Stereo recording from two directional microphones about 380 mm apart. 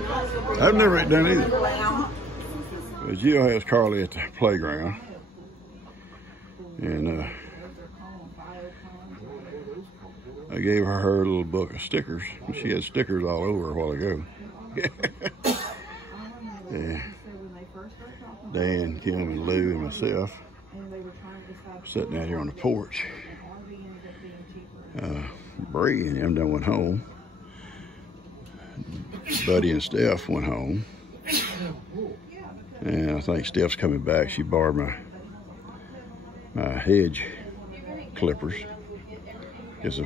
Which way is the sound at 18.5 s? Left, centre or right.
Centre.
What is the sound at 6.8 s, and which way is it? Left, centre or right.
Speech, centre.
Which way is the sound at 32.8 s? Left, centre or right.
Centre.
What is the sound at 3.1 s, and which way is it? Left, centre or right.
Speech, centre.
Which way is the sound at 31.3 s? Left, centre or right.
Right.